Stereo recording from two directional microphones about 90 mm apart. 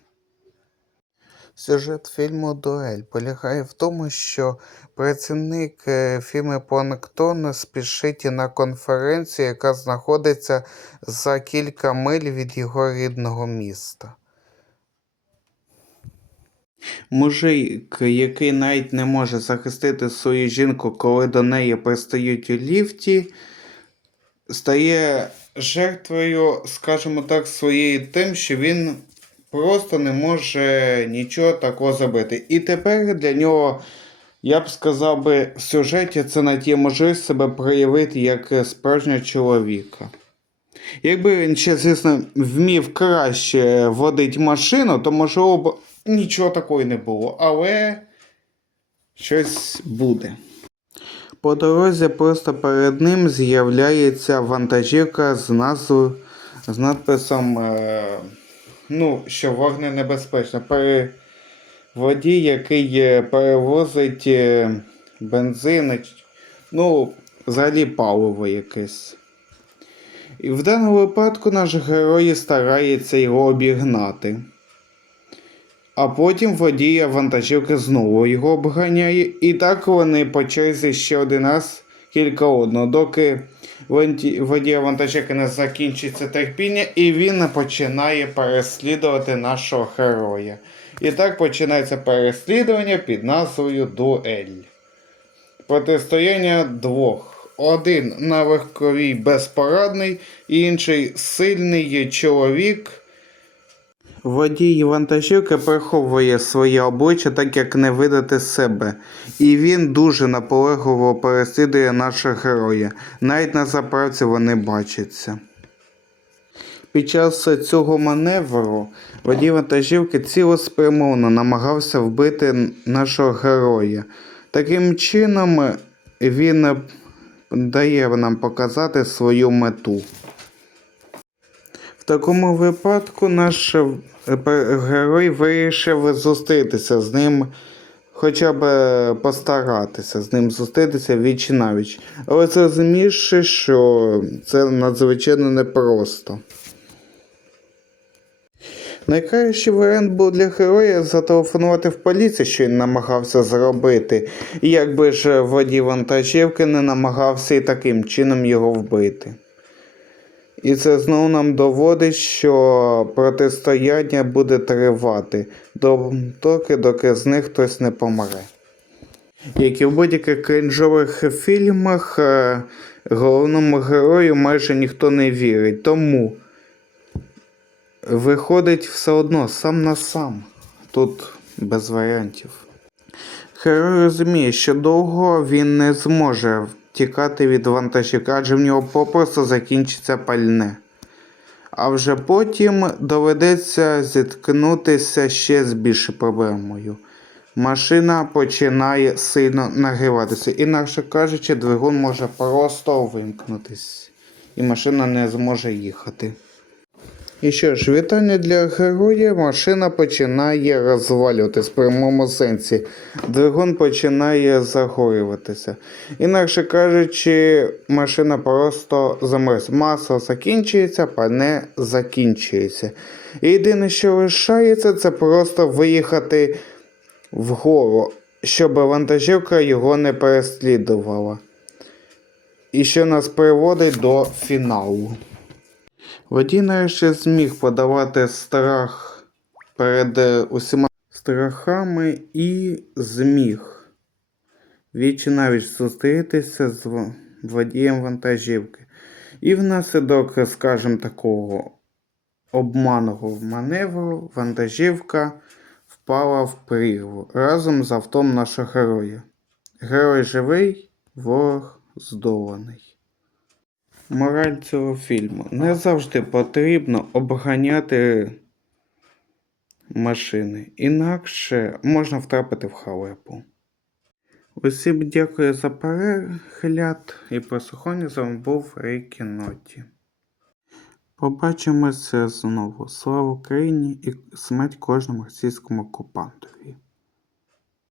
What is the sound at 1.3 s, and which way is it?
Speech, 45° left (ahead or behind).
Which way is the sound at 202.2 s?
85° left.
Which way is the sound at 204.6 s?
55° left (ahead or behind).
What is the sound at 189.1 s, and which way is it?
Speech, 20° left (ahead or behind).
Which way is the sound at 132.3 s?
25° left (ahead or behind).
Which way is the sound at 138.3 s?
40° left (ahead or behind).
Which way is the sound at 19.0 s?
40° left (ahead or behind).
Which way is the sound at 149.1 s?
50° left (ahead or behind).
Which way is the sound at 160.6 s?
25° left (ahead or behind).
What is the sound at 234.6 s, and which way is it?
Speech, 45° left (ahead or behind).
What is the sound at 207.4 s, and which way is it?
Speech, 55° left (ahead or behind).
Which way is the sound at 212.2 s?
40° left (ahead or behind).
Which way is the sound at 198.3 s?
25° left (ahead or behind).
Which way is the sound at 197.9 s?
45° left (ahead or behind).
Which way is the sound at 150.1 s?
30° left (ahead or behind).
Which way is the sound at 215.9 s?
25° left (ahead or behind).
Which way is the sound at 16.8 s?
65° left (ahead or behind).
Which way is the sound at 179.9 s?
35° left (ahead or behind).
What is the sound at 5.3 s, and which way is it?
Speech, 10° left (ahead or behind).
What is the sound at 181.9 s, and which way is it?
Speech, 50° left (ahead or behind).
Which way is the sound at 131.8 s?
45° left (ahead or behind).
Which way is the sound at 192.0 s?
25° left (ahead or behind).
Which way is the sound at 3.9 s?
30° left (ahead or behind).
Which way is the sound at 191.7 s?
25° left (ahead or behind).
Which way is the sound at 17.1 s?
50° left (ahead or behind).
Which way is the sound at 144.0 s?
20° left (ahead or behind).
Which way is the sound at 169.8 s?
25° left (ahead or behind).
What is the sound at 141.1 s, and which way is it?
Speech, 20° left (ahead or behind).